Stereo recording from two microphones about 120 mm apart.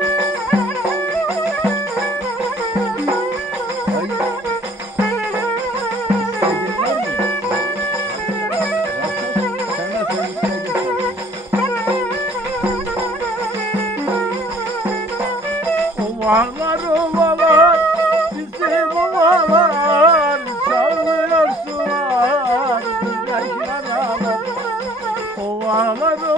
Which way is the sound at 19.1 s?
20° right (ahead or behind).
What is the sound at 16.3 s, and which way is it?
Music, 15° right (ahead or behind).